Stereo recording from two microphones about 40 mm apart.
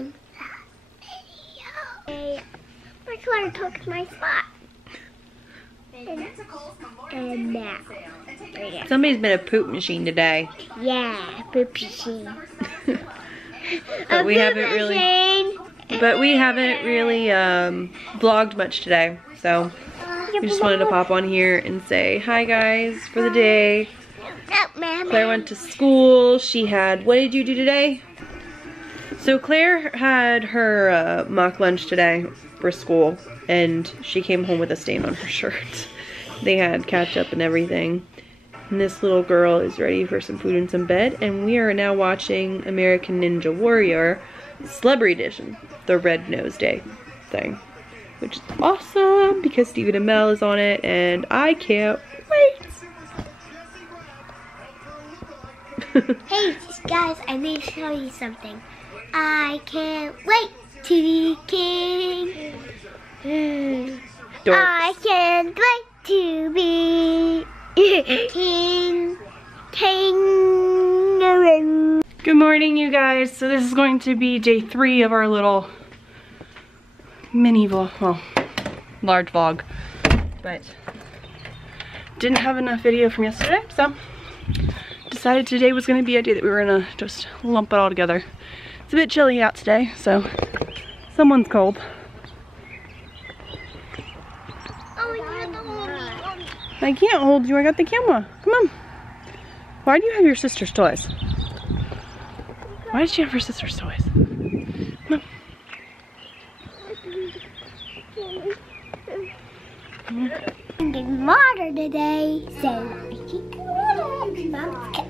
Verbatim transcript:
that video. Bridgewater took my spot. And, and now. Right. Somebody's been a poop machine today. Yeah, poop machine. But we haven't really. But we haven't really um, vlogged much today, so we just wanted to pop on here and say hi guys for the day. Claire went to school. She had, what did you do today? So Claire had her uh, mock lunch today for school, and she came home with a stain on her shirt. They had ketchup and everything. And this little girl is ready for some food and some bed, and we are now watching American Ninja Warrior Celebrity Edition, the Red Nose Day thing, which is awesome because Stephen Amell is on it, and I can't wait. Hey guys, I need to show you something. I can't wait to be king. Dorks. I can't wait to be king. Kangaroo. Good morning, you guys. So this is going to be day three of our little mini vlog, well, large vlog, but didn't have enough video from yesterday, so decided today was going to be a day that we were going to just lump it all together. It's a bit chilly out today, so someone's cold. Oh, you have to hold me. I can't hold you, I got the camera. Come on. Why do you have your sister's toys? Why did she have her sister's toys? Come on. I'm getting water today, so I keep water.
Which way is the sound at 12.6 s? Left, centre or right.
Centre.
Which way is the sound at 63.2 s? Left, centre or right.
Centre.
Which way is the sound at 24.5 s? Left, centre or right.
Left.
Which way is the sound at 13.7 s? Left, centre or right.
Centre.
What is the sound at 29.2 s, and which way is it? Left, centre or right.
Speech, centre.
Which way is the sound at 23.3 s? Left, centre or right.
Centre.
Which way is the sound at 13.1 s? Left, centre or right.
Centre.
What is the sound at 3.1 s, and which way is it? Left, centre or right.
A child's voice, centre.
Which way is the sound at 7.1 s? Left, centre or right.
Centre.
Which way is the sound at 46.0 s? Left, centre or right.
Centre.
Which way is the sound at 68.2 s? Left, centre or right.
Left.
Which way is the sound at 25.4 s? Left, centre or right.
Centre.